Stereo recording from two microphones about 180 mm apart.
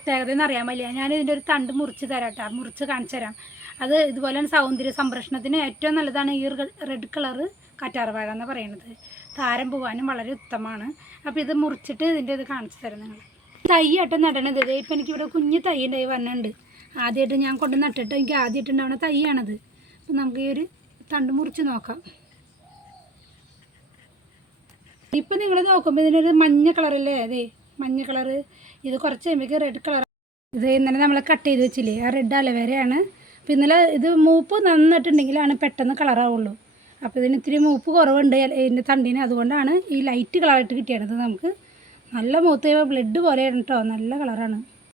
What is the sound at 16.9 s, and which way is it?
A woman's voice, 60° right (ahead or behind).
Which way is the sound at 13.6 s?
45° right (ahead or behind).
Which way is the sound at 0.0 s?
15° right (ahead or behind).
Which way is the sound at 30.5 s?
55° right (ahead or behind).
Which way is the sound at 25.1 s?
45° right (ahead or behind).